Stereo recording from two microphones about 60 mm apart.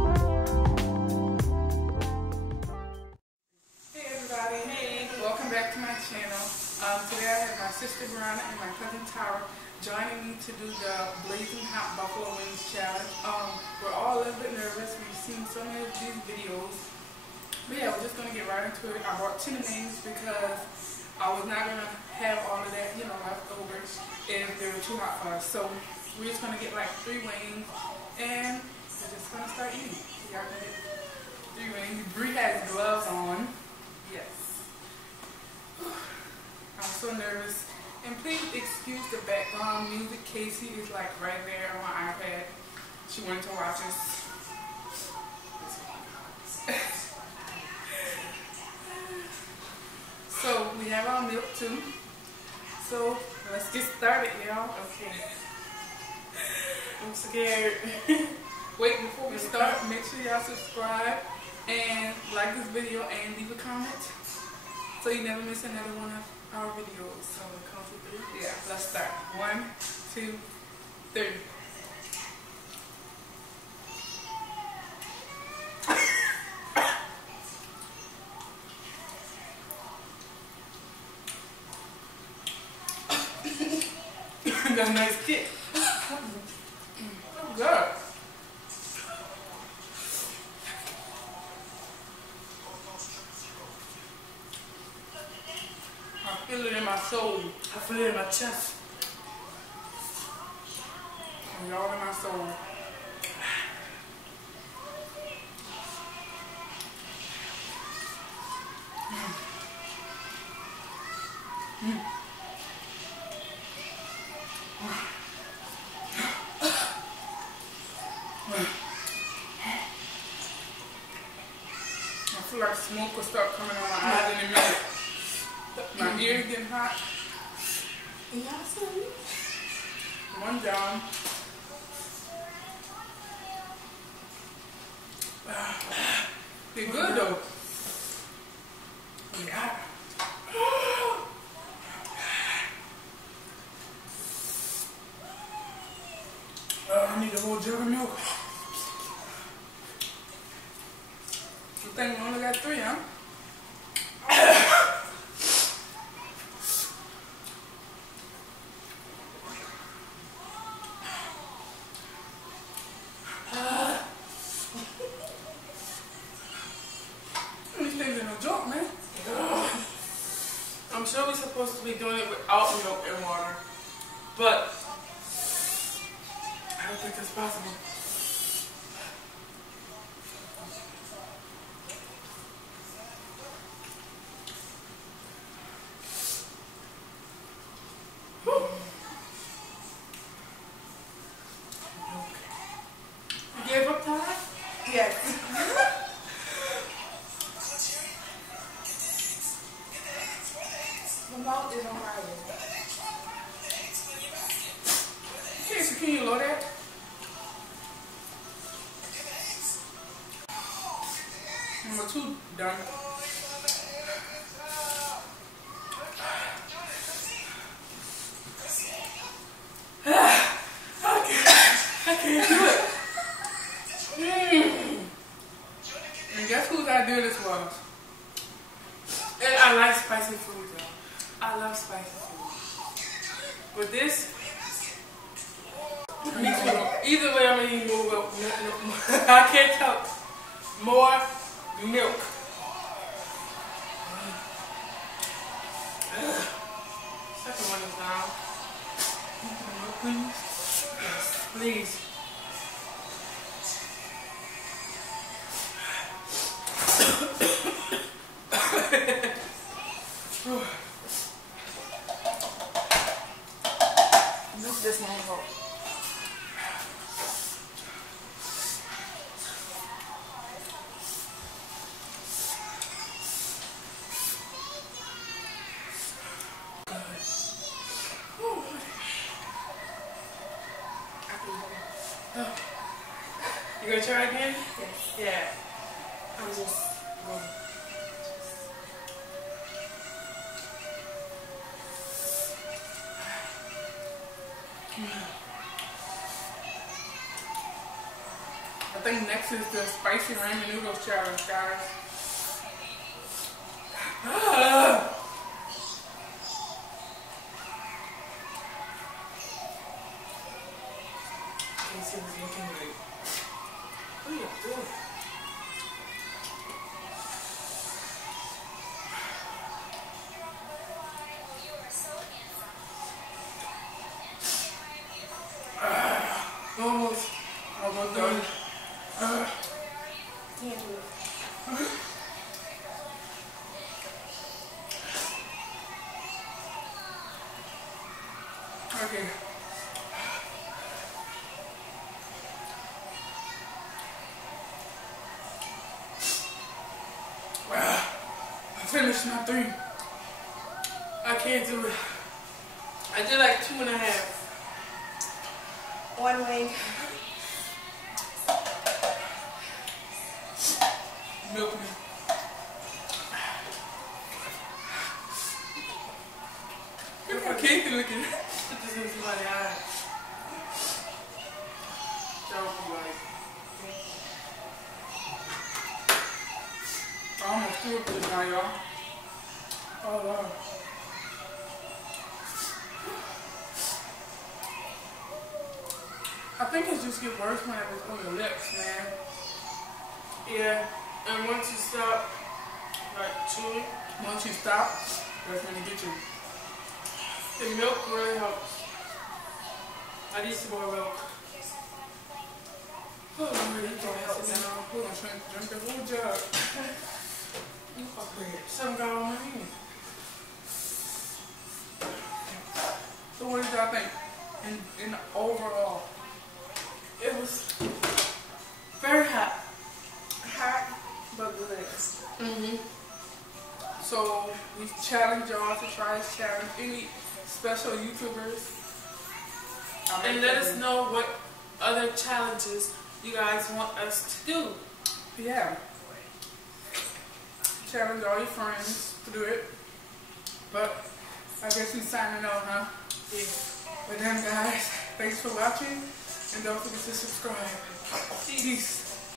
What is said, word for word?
Um, today I have my sister Brianna and my cousin Tara joining me to do the Blazing Hot Buffalo Wings Challenge. Um, we're all a little bit nervous. We've seen so many of these videos. But yeah, we're just going to get right into it. I brought tuna wings because I was not going to have all of that, you know, left over if they were too hot for us. So we're just going to get like three wings and we're just going to start eating. So y'all can get three wings. Bree has gloves on. Yes. I'm so nervous, and please excuse the background music. Casey is like right there on my iPad. She wanted to watch us. So we have our milk too. So let's get started, y'all. Okay. I'm scared. Wait, before we start, make sure y'all subscribe and like this video and leave a comment so you never miss another one of our videos. So we'll count to three. Yeah, let's start. One, two, three. Got a nice kick. Oh, good. I feel it in my soul. I feel it in my chest. And all in my soul. Mm. Mm. I feel like smoke will start coming on my eyes in a minute. My ears getting hot. Yeah, sorry. One down. They're good though. Yeah. Oh, I need a whole jug of milk. You think we only got three, huh? I'm sure we're supposed to be doing it without milk and water, but I don't think that's possible. Whew. You gave up time? Yes. The mouth is on fire. Okay, so can you load that? Number two done. I can't, I can't do it. And guess whose idea this was? And I like spicy food though. I love spicy food. But this, either way I'm gonna eat more milk. I can't tell. More milk. Second one is down. Please. Yes, please. This this one go. You gonna try again? Yes. Yeah. I'm just going. I think next is the spicy ramen noodles challenge, guys. Ah. This is looking like. What are you doing? Uh, almost. Almost done. Uh, Can't do it. Okay. Finished my three. I can't do it. I did like two and a half. One wing. Milk me. If I can't do it, put this into my eye. That would be like. I almost threw it now, y'all. Oh, Lord. I think it just gets worse when it's on your lips, man. Yeah, and once you stop, like, chewing, once you stop, that's when you get you. The milk really helps. I need some more milk. Oh, Lord, you don't help now. We're going to drink the whole jug. Something got on my hand. So what did y'all think? In, in overall, it was very hot. Hot, but delicious. Mm-hmm. So we challenge y'all to try this challenge. Any special YouTubers? And let us know what other challenges you guys want us to do. Yeah. Challenge all your friends to do it. But I guess we signing off, huh? Yeah. But then guys, thanks for watching and don't forget to subscribe. Peace.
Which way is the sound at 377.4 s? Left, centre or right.
Centre.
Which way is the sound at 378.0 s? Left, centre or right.
Centre.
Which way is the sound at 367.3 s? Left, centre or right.
Centre.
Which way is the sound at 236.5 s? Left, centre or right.
Centre.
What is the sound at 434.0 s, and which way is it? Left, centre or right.
A woman's voice, centre.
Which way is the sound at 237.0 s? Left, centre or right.
Centre.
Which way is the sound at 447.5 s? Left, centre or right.
Left.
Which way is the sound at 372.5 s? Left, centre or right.
Centre.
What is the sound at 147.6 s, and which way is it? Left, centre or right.
Speech, centre.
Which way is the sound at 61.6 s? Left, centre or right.
Centre.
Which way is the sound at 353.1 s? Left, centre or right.
Centre.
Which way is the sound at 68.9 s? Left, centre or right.
Centre.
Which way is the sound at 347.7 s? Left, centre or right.
Centre.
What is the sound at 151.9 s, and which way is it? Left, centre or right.
Speech, centre.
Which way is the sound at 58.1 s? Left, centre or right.
Centre.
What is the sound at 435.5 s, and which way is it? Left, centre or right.
A woman's voice, centre.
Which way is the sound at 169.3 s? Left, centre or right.
Centre.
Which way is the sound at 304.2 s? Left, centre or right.
Centre.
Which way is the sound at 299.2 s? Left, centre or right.
Centre.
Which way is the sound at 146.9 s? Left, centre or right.
Centre.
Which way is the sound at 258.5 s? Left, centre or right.
Centre.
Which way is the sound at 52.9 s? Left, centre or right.
Centre.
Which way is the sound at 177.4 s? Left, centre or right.
Centre.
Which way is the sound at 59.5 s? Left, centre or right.
Centre.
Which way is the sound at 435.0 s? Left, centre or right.
Centre.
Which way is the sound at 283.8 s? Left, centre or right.
Centre.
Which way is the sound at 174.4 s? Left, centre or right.
Centre.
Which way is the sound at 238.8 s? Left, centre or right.
Centre.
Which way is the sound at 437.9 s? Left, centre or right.
Centre.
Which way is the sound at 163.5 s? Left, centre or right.
Centre.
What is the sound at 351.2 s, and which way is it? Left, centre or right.
A woman's voice, centre.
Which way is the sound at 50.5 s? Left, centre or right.
Centre.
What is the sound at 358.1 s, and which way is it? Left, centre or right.
Music, centre.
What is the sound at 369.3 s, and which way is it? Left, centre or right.
A woman's voice, centre.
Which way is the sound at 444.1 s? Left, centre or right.
Centre.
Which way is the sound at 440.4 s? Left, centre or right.
Centre.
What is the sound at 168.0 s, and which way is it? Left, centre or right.
Music, centre.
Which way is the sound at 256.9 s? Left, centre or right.
Centre.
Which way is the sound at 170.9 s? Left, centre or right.
Centre.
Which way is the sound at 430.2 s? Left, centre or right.
Centre.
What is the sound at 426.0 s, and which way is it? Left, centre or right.
A woman's voice, centre.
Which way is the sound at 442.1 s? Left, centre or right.
Centre.